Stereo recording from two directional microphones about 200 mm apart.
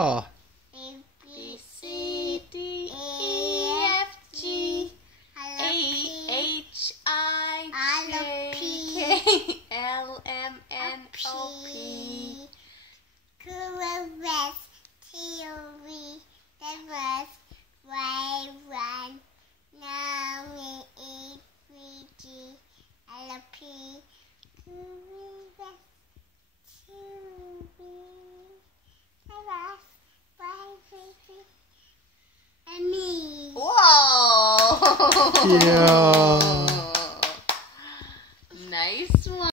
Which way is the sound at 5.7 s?
55° left (ahead or behind).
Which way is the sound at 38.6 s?
20° left (ahead or behind).